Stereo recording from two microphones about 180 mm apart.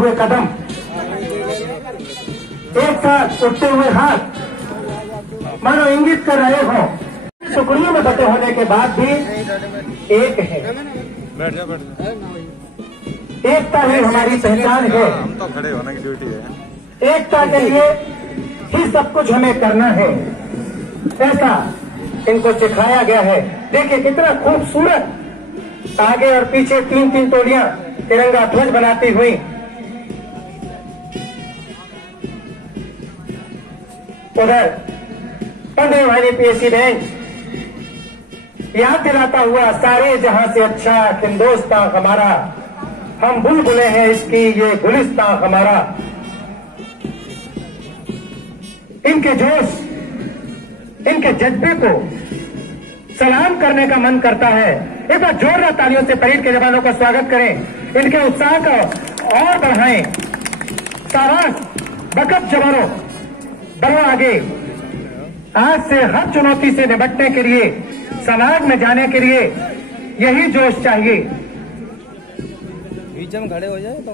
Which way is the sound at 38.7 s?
45° left (ahead or behind).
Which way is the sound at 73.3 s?
55° left (ahead or behind).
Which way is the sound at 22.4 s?
30° left (ahead or behind).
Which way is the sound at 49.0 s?
55° left (ahead or behind).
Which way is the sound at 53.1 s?
50° left (ahead or behind).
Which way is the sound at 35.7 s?
50° left (ahead or behind).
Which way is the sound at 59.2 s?
50° left (ahead or behind).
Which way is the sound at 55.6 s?
55° left (ahead or behind).